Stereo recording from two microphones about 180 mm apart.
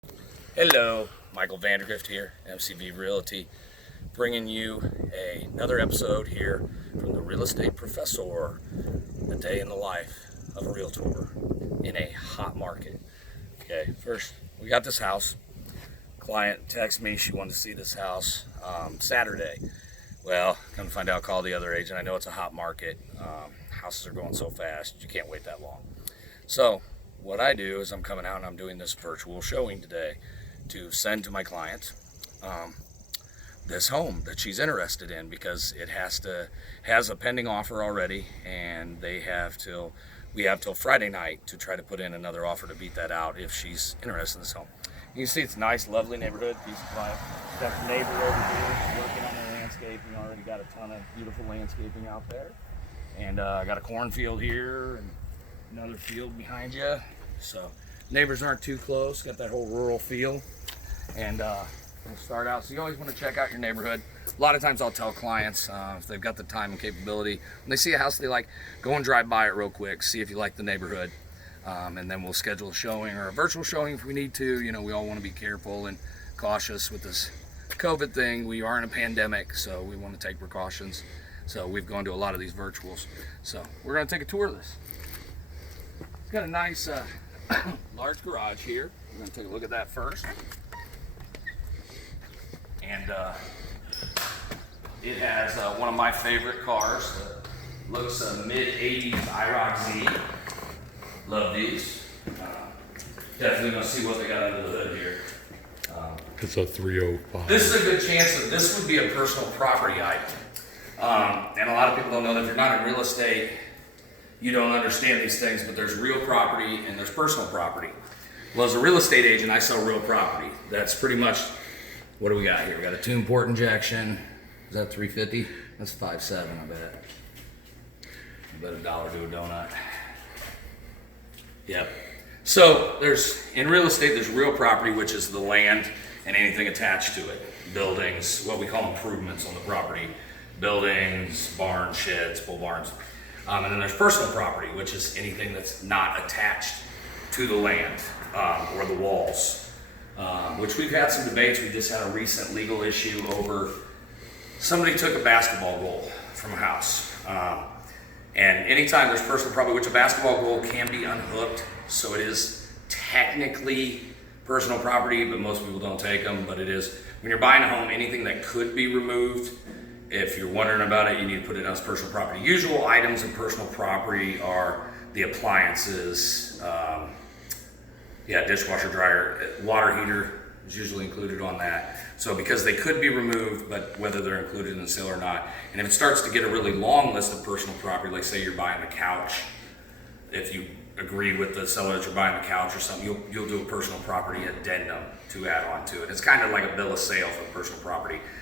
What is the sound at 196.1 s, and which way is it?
A man's voice, centre (ahead or behind).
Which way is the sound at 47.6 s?
15° left (ahead or behind).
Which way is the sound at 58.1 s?
60° right (ahead or behind).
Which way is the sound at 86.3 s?
5° left (ahead or behind).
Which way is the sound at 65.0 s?
5° left (ahead or behind).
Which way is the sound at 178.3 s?
5° right (ahead or behind).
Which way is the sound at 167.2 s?
5° right (ahead or behind).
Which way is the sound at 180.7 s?
10° right (ahead or behind).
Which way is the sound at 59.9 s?
55° right (ahead or behind).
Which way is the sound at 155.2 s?
5° right (ahead or behind).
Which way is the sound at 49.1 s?
50° right (ahead or behind).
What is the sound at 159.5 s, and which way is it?
A man's voice, 5° left (ahead or behind).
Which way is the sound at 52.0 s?
20° left (ahead or behind).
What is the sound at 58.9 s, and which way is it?
Speech, 40° right (ahead or behind).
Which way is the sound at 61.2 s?
5° left (ahead or behind).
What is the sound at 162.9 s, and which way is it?
A man's voice, centre (ahead or behind).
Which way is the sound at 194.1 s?
Centre (ahead or behind).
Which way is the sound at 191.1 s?
10° right (ahead or behind).